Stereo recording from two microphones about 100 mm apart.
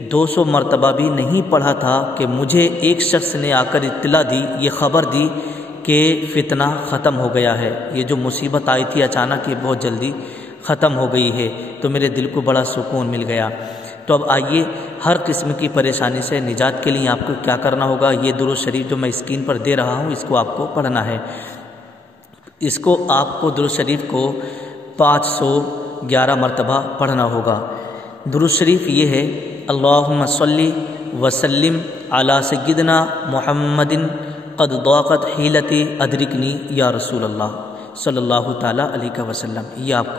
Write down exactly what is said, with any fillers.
दो सौ मरतबा भी नहीं पढ़ा था कि मुझे एक शख्स ने आकर इत्तला दी, ये ख़बर दी कि फ़ितना ख़त्म हो गया है, ये जो मुसीबत आई थी अचानक ये बहुत जल्दी ख़त्म हो गई है। तो मेरे दिल को बड़ा सुकून मिल गया। तो अब आइए हर किस्म की परेशानी से निजात के लिए आपको क्या करना होगा, ये दुरूद शरीफ जो मैं स्क्रीन पर दे रहा हूँ इसको आपको पढ़ना है। इसको आपको दुरूद शरीफ को पाँच सौ ग्यारह मरतबा पढ़ना होगा। दुरूद शरीफ ये है, अल्लाहुम्मा सल्ली वसल्लिम अला सय्यिदना मुहम्मदिन क़द ज़ाक़त हीलती अदरिकनी या रसूल अल्लाह सल्लल्लाहु ताला अलैहि वसल्लम। ये आपको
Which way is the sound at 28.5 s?
15° left (ahead or behind).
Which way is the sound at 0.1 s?
15° left (ahead or behind).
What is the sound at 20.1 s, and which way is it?
A man's voice, 15° left (ahead or behind).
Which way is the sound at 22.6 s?
15° left (ahead or behind).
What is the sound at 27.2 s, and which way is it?
A man's voice, 35° left (ahead or behind).